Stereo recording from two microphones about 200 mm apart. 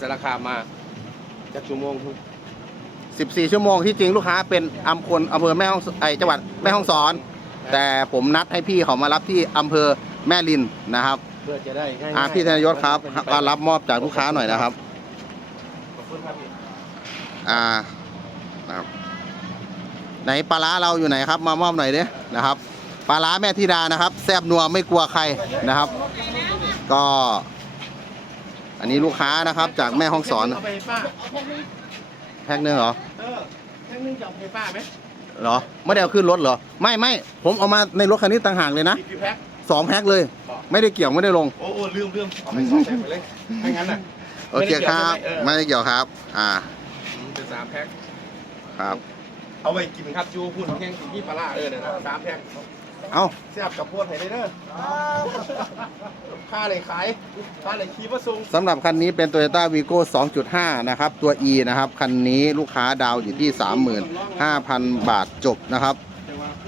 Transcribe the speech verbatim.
สารคามมาจากชั่วโมงสิบสี่ชั่วโมงที่จริงลูกค้าเป็นอำเภออำเภอแม่ฮ่องไอจังหวัดแม่ฮ่องสอนแต่ผมนัดให้พี่เขามารับที่อำเภอแม่ริมนะครับเพื่อจะได้ง่ายๆพี่ธนยศครับก็รับมอบจากลูกค้าหน่อยนะครับขอบคุณครับพี่อ่านะครับไหนปลาร้าเราอยู่ไหนครับมามอบหน่อยเด้นะครับปลาร้าแม่ธิดานะครับแซ่บนัวไม่กลัวใครนะครับก็อันนี้ลูกค้านะครับจากแม่ฮ่องสอนแพ็คนึงเหรอเออแพ็คนึงจะเอาไปป้าไหมเหรอไม่ได้เอาขึ้นรถเหรอไม่ไม่ผมเอามาในรถคันนี้ต่างหากเลยนะสองแพ็คเลยไม่ได้เกี่ยวไม่ได้ลงโอ้โหลืมลืมเอาไปสองแพ็คไปเลยไม่งั้นน่ะโอเคครับไม่ได้เกี่ยวครับอ่าเป็นสามแพ็คครับเอาไว้กินครับจูพุ่นแห้งที่ปลาเออเนี่ยนะสามแพ็คเอาแซ่บกับพวกไทยเลยเด้อค่าเลยขายค่าเลยคีบสูงสำหรับคันนี้เป็น Toyota Vigo สองจุดห้า นะครับตัว E นะครับคันนี้ลูกค้าดาวอยู่ที่ สามหมื่นห้าพัน บาทจบนะครับ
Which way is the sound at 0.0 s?
Centre (ahead or behind).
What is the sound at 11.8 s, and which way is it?
Speech, 15° right (ahead or behind).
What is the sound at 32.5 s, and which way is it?
A man's voice, 5° left (ahead or behind).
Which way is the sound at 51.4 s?
5° left (ahead or behind).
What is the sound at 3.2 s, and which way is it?
Speech, 5° left (ahead or behind).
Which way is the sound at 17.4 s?
Centre (ahead or behind).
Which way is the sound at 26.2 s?
55° left (ahead or behind).